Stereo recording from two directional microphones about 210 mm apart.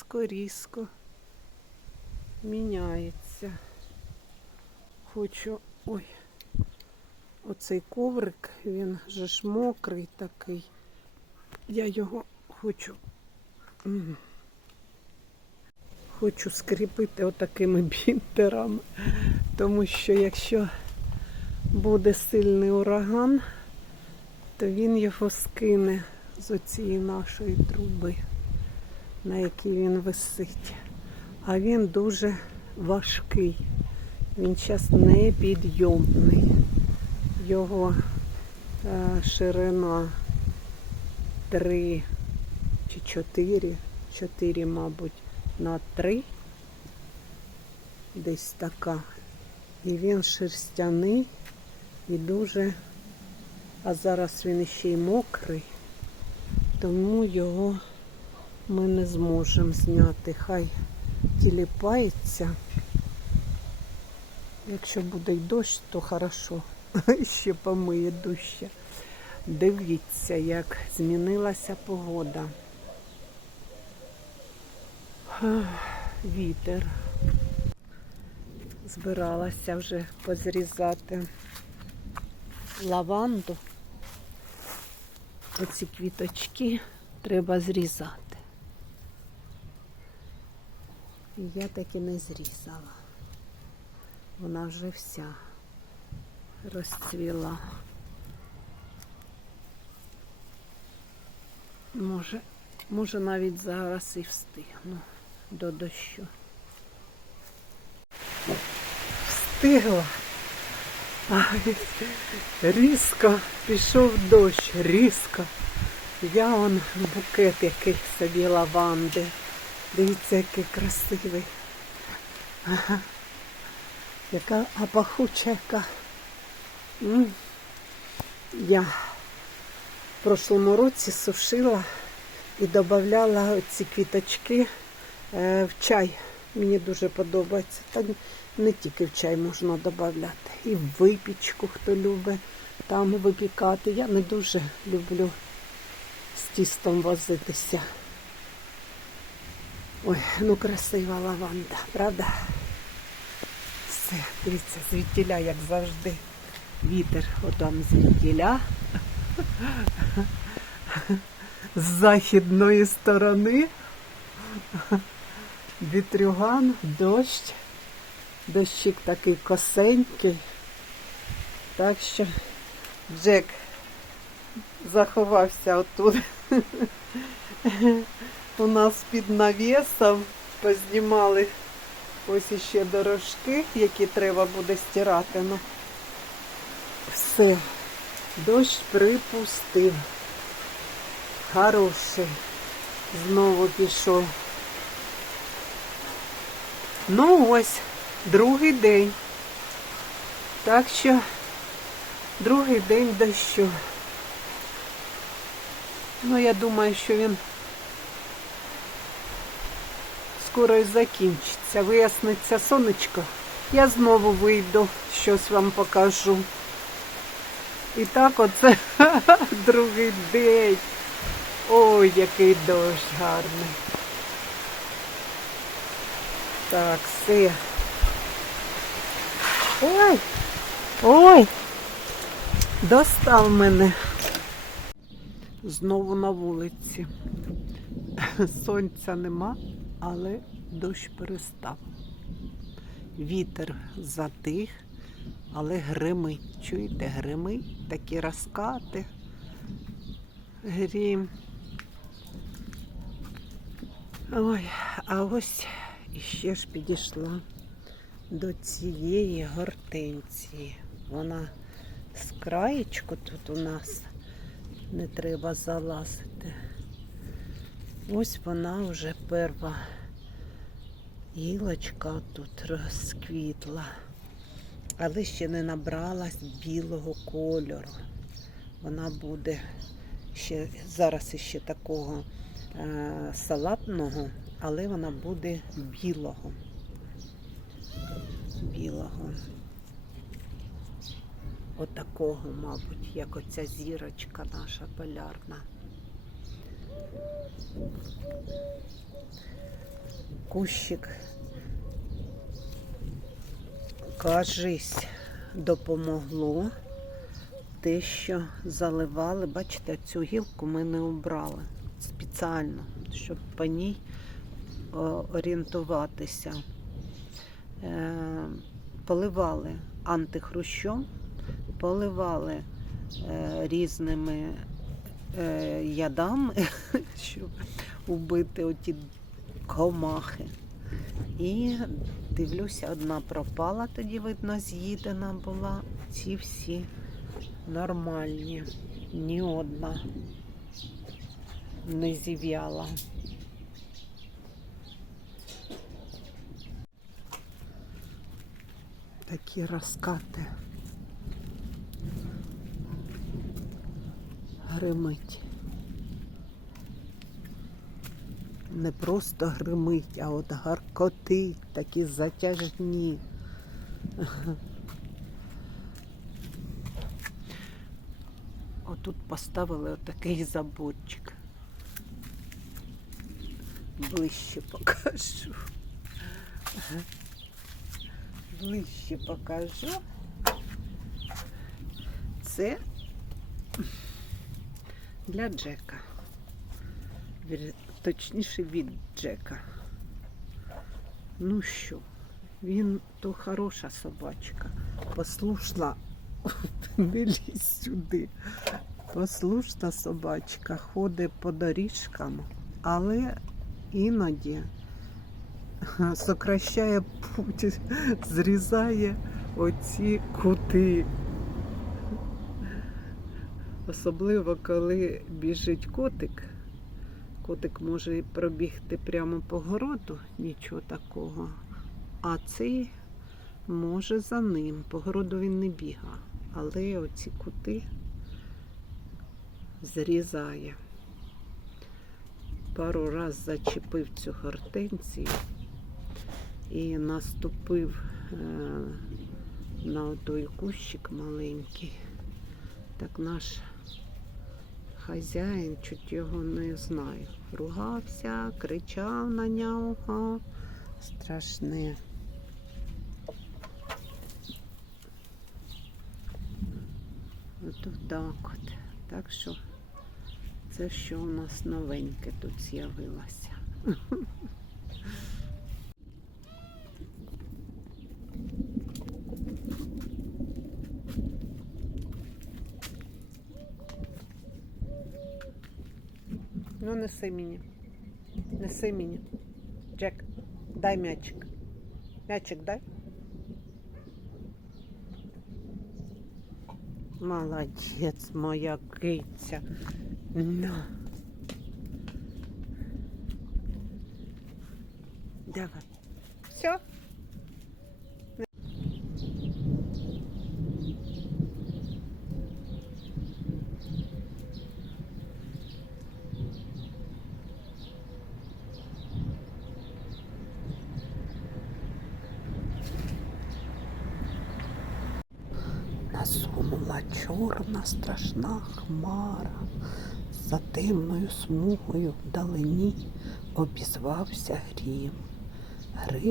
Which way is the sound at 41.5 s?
5° left (ahead or behind).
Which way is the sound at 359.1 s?
15° left (ahead or behind).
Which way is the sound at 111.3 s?
10° left (ahead or behind).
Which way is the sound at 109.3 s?
5° left (ahead or behind).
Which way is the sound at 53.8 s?
15° left (ahead or behind).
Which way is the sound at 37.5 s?
5° left (ahead or behind).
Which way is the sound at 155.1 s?
5° left (ahead or behind).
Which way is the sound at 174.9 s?
5° left (ahead or behind).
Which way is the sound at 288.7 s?
Centre (ahead or behind).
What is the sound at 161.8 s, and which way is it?
Speech, 10° left (ahead or behind).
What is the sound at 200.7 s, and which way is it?
Speech, centre (ahead or behind).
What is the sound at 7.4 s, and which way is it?
Speech, 15° right (ahead or behind).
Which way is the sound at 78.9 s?
10° left (ahead or behind).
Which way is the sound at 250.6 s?
Centre (ahead or behind).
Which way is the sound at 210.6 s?
Centre (ahead or behind).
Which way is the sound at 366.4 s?
5° left (ahead or behind).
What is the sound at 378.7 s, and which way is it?
Speech, 15° left (ahead or behind).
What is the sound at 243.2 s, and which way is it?
Speech, 5° right (ahead or behind).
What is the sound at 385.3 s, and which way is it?
Speech, 5° left (ahead or behind).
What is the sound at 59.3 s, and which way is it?
Speech, 15° left (ahead or behind).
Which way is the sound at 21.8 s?
5° left (ahead or behind).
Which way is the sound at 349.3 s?
15° left (ahead or behind).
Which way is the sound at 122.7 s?
15° left (ahead or behind).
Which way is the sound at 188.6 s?
20° left (ahead or behind).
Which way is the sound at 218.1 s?
5° left (ahead or behind).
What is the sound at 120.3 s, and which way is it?
Speech, 10° left (ahead or behind).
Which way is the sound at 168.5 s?
20° left (ahead or behind).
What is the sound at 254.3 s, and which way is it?
Speech, 5° left (ahead or behind).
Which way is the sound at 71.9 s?
10° left (ahead or behind).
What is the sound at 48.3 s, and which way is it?
Speech, 15° left (ahead or behind).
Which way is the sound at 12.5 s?
10° left (ahead or behind).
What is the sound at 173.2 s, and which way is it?
Speech, 15° left (ahead or behind).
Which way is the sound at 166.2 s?
15° left (ahead or behind).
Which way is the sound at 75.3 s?
5° left (ahead or behind).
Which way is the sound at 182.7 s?
Centre (ahead or behind).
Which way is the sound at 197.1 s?
Centre (ahead or behind).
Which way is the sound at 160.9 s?
10° left (ahead or behind).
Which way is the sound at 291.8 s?
10° left (ahead or behind).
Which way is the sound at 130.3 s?
20° left (ahead or behind).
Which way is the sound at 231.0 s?
15° left (ahead or behind).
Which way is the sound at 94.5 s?
15° left (ahead or behind).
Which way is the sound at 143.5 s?
20° left (ahead or behind).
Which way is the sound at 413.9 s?
5° left (ahead or behind).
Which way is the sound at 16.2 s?
15° left (ahead or behind).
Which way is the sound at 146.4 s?
20° left (ahead or behind).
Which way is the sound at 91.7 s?
15° left (ahead or behind).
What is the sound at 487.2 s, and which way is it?
Speech, 15° left (ahead or behind).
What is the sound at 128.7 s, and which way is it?
Speech, 15° left (ahead or behind).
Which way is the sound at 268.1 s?
Centre (ahead or behind).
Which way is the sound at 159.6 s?
5° left (ahead or behind).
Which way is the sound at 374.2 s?
15° left (ahead or behind).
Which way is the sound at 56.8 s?
20° left (ahead or behind).